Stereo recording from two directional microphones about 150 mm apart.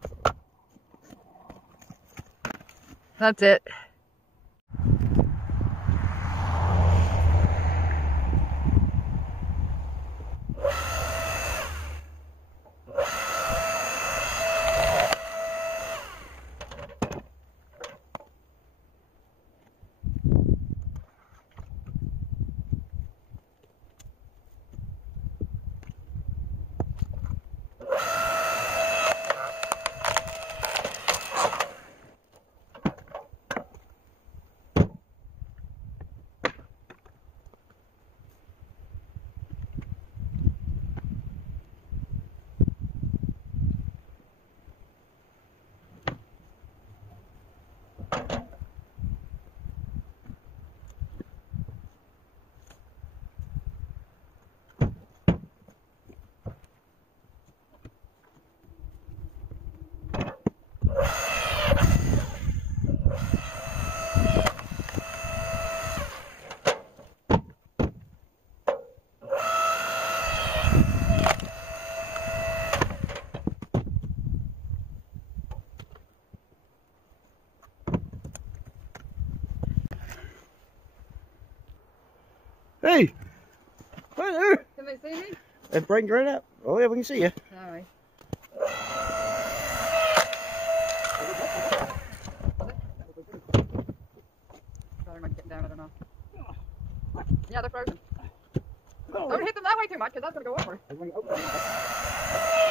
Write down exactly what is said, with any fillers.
That's it. Hey! Right there! Can they see me? It brightened right up. Oh yeah, we can see you. Alright. Sorry, I might get down, I don't know. Yeah, they're frozen. Don't hit them that way too much, because that's going to go over.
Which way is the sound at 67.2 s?
25° right (ahead or behind).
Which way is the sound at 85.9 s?
10° right (ahead or behind).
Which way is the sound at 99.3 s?
5° right (ahead or behind).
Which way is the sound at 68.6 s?
10° right (ahead or behind).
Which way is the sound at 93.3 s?
35° right (ahead or behind).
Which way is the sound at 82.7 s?
5° right (ahead or behind).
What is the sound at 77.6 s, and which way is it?
Vehicle, 25° right (ahead or behind).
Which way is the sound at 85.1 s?
30° right (ahead or behind).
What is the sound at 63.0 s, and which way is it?
Train, 10° right (ahead or behind).